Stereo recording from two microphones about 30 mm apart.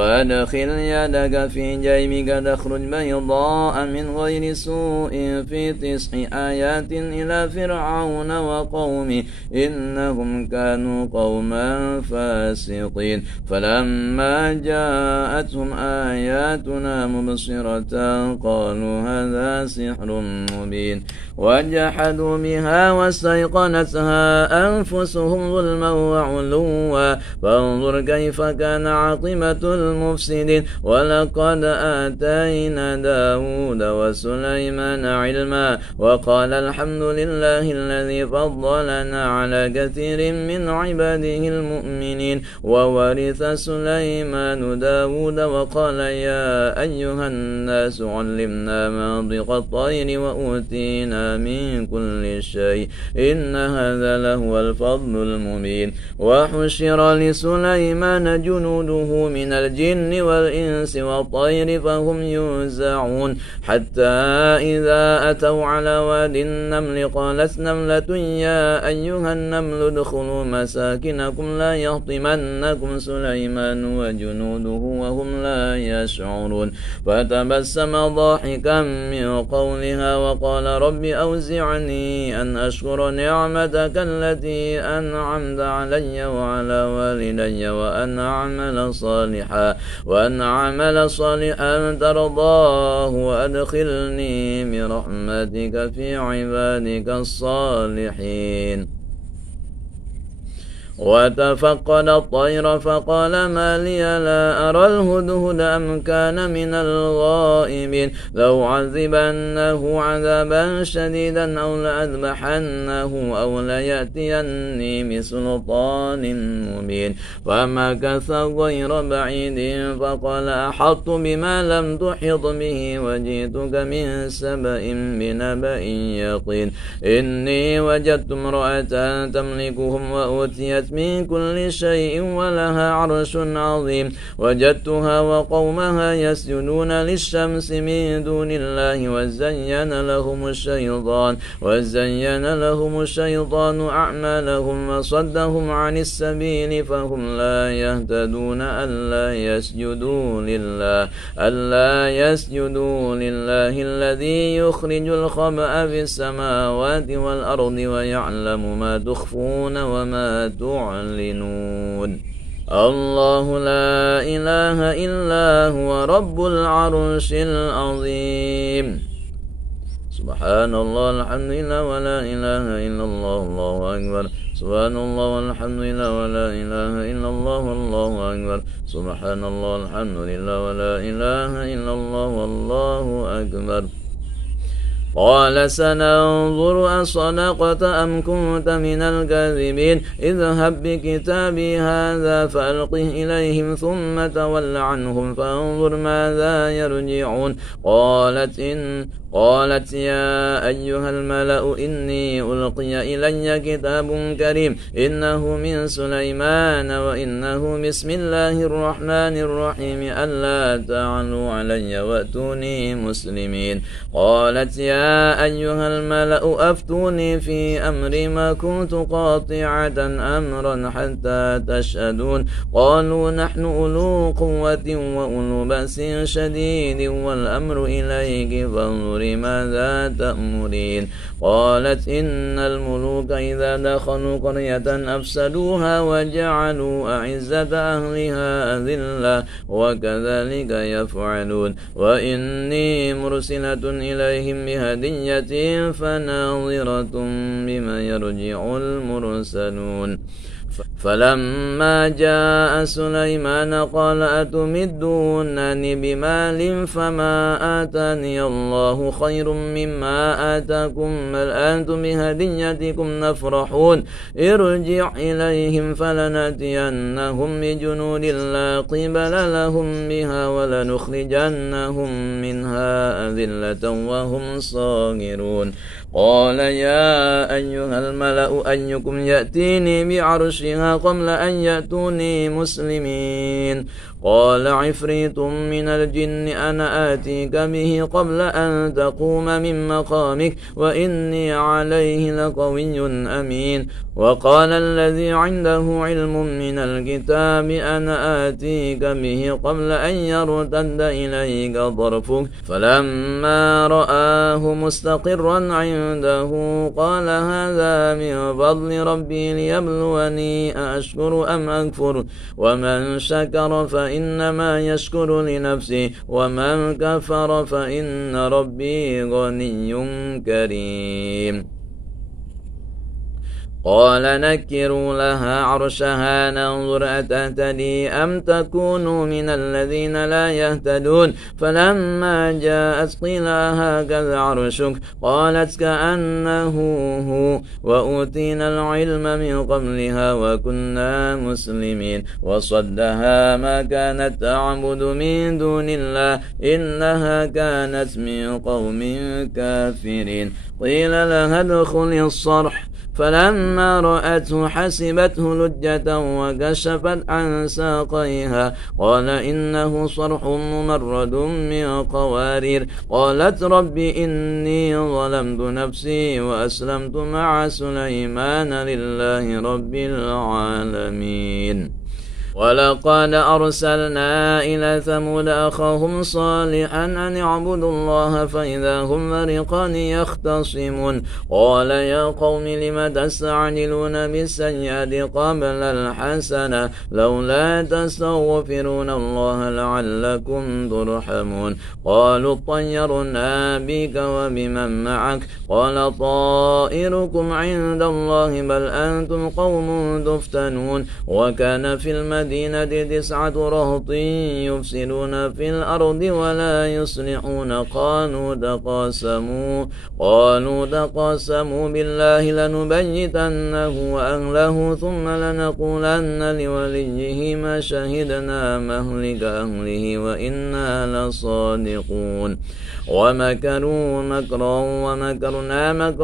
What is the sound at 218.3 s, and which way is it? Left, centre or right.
Speech, centre.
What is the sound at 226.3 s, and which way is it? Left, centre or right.
Speech, centre.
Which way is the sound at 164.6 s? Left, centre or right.
Right.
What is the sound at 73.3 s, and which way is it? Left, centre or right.
Speech, right.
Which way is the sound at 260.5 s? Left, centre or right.
Centre.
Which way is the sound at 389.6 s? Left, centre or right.
Right.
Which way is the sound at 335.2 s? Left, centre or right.
Right.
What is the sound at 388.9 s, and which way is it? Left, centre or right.
Speech, right.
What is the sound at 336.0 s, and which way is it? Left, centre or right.
Mantra, centre.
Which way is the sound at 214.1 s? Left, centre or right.
Centre.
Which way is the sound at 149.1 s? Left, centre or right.
Right.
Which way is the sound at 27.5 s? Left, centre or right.
Right.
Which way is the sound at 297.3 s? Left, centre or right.
Right.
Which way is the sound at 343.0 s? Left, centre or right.
Right.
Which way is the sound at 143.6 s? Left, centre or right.
Centre.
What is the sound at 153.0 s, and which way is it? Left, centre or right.
Speech, centre.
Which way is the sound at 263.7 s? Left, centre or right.
Right.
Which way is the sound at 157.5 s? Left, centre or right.
Centre.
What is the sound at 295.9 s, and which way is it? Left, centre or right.
Mantra, centre.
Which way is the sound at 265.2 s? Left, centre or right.
Centre.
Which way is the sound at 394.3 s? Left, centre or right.
Right.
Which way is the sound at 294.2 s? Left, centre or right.
Centre.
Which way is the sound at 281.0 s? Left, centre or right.
Right.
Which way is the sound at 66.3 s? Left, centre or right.
Centre.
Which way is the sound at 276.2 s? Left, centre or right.
Right.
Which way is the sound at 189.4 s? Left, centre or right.
Centre.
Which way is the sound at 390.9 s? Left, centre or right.
Right.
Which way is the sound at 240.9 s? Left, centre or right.
Centre.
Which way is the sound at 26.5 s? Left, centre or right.
Centre.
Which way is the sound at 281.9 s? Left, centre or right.
Centre.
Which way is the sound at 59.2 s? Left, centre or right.
Centre.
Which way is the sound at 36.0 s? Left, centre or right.
Centre.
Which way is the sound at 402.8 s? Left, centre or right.
Right.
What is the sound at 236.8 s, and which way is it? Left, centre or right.
Mantra, centre.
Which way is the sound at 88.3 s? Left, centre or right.
Centre.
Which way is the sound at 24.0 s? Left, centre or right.
Centre.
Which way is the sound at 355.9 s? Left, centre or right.
Right.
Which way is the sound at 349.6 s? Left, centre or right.
Right.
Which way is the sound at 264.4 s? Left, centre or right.
Centre.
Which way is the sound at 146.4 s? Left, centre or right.
Centre.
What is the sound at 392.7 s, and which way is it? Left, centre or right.
Speech, right.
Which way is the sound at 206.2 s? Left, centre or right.
Centre.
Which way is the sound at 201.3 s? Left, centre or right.
Centre.